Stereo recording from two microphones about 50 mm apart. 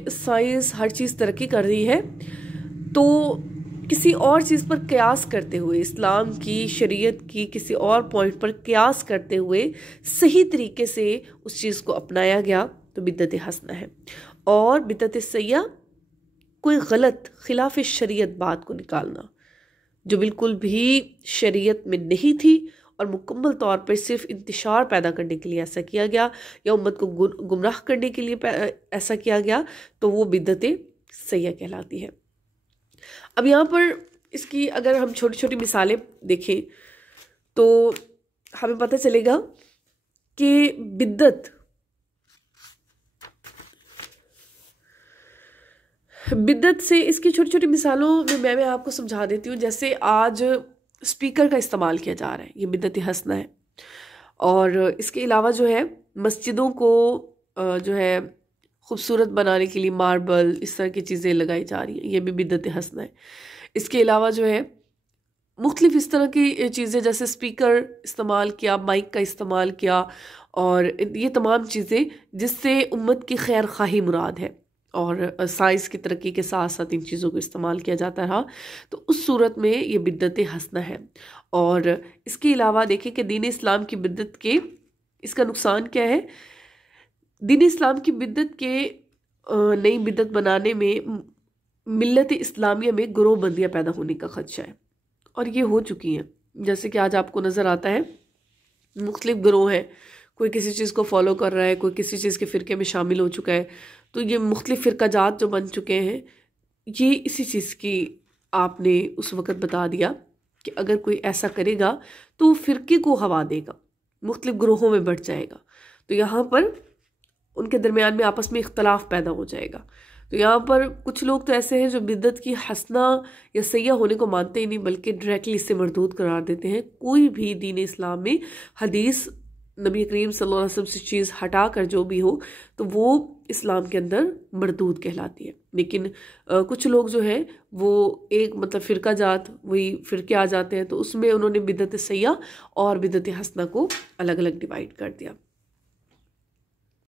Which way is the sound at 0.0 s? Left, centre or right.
Left.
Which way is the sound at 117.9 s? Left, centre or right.
Left.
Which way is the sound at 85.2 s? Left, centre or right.
Left.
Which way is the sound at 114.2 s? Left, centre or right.
Left.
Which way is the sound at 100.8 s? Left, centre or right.
Centre.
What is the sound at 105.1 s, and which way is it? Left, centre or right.
Speech, left.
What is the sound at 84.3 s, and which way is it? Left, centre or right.
Speech, centre.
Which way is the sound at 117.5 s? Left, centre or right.
Left.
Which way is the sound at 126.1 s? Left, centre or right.
Left.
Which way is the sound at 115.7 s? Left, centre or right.
Left.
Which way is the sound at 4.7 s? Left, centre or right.
Centre.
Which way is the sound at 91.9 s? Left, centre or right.
Left.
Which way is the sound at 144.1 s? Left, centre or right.
Centre.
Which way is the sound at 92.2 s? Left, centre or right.
Centre.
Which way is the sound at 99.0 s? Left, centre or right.
Centre.